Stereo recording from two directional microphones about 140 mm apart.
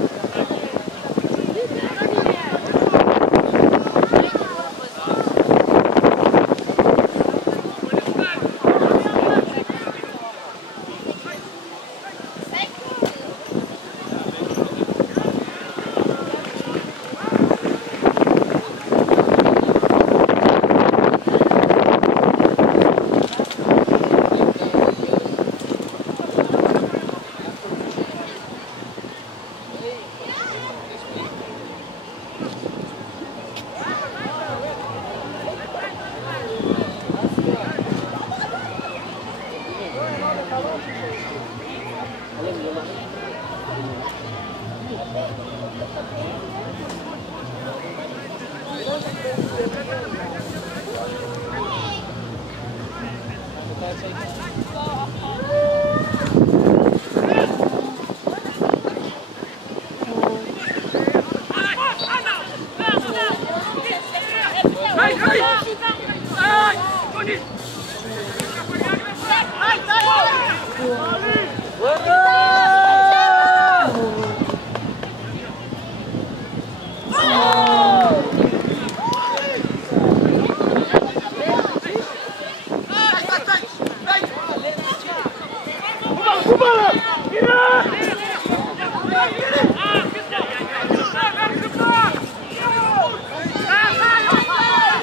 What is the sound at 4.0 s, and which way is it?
Boat, 40° left (ahead or behind).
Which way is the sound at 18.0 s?
45° left (ahead or behind).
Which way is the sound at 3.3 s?
35° left (ahead or behind).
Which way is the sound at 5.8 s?
30° left (ahead or behind).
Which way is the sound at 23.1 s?
45° left (ahead or behind).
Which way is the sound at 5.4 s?
45° left (ahead or behind).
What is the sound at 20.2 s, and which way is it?
Wind noise, 25° left (ahead or behind).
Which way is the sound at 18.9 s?
45° left (ahead or behind).